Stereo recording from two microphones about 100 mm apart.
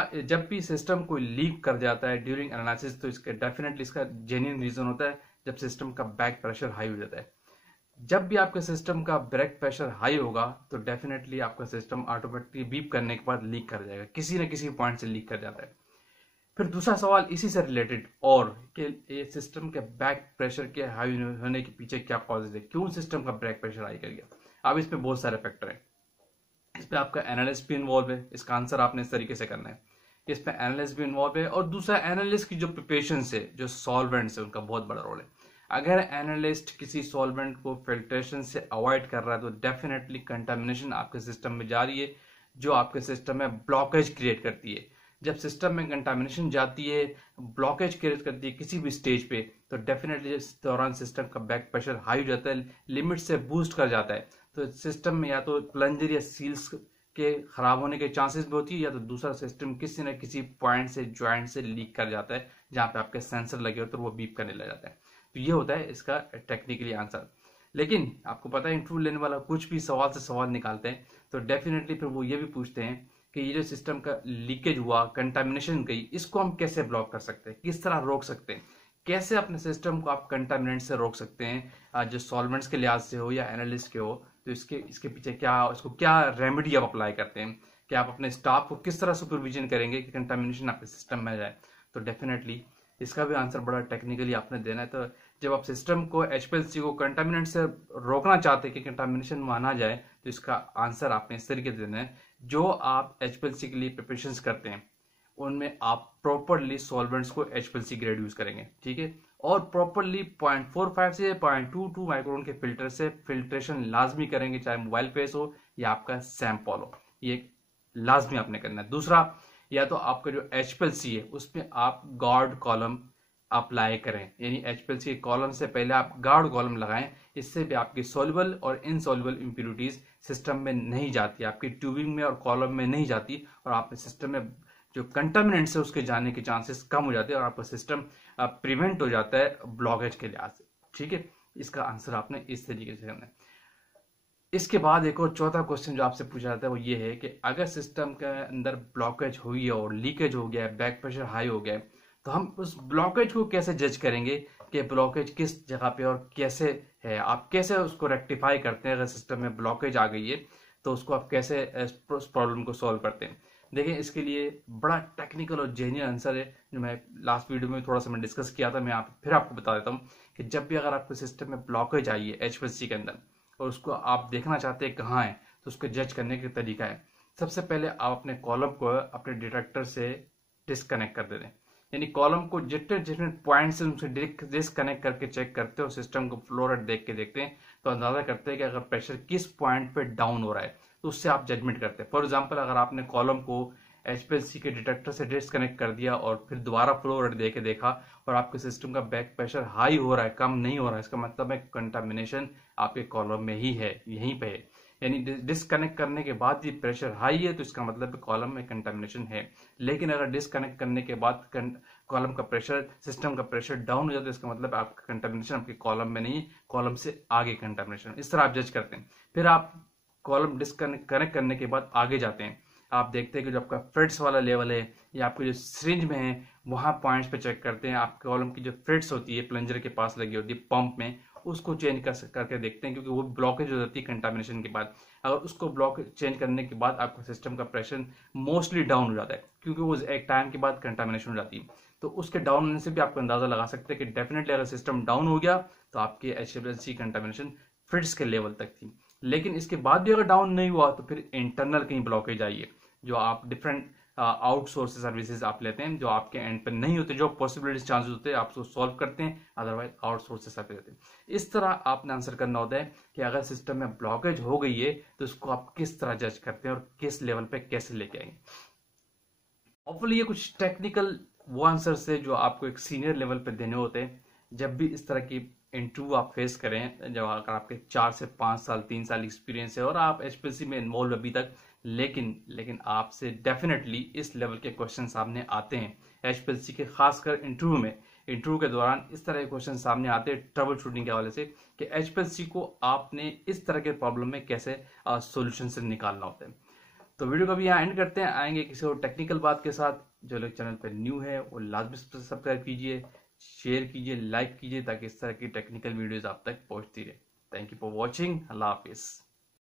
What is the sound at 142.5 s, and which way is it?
Speech, 10° left (ahead or behind).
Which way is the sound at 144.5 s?
10° left (ahead or behind).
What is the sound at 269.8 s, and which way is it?
Speech, 15° left (ahead or behind).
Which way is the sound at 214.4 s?
15° left (ahead or behind).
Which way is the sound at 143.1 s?
15° left (ahead or behind).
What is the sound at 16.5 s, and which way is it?
Speech, 10° left (ahead or behind).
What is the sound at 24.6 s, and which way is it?
Speech, 10° left (ahead or behind).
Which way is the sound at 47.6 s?
10° left (ahead or behind).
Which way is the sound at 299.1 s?
20° left (ahead or behind).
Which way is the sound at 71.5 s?
15° left (ahead or behind).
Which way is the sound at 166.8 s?
15° left (ahead or behind).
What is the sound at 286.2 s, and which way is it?
Speech, 10° left (ahead or behind).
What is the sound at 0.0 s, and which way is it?
Speech, 10° left (ahead or behind).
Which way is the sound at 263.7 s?
25° left (ahead or behind).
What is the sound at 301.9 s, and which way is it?
Speech, 10° left (ahead or behind).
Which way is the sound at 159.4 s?
15° left (ahead or behind).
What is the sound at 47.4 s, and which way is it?
Speech, 20° left (ahead or behind).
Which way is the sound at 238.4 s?
5° left (ahead or behind).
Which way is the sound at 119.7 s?
15° left (ahead or behind).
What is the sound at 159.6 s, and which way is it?
Speech, 5° left (ahead or behind).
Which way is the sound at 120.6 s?
5° left (ahead or behind).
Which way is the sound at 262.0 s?
5° left (ahead or behind).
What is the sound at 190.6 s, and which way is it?
Speech, 15° left (ahead or behind).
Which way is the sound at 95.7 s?
10° left (ahead or behind).